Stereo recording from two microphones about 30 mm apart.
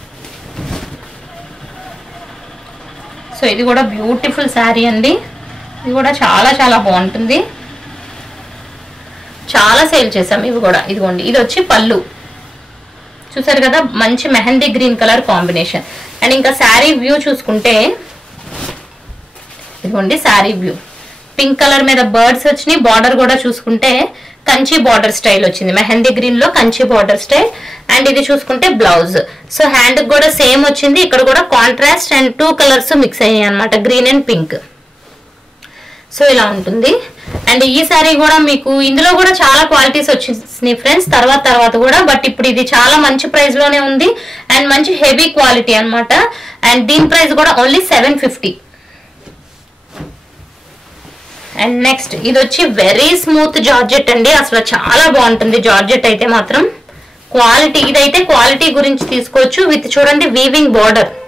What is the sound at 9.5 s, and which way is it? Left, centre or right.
A woman's voice, centre.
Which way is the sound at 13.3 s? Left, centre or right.
Centre.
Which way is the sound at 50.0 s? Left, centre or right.
Right.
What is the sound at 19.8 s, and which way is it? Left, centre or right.
Speech, centre.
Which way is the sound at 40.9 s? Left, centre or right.
Centre.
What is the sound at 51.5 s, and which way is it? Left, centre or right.
A woman's voice, centre.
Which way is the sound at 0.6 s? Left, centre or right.
Centre.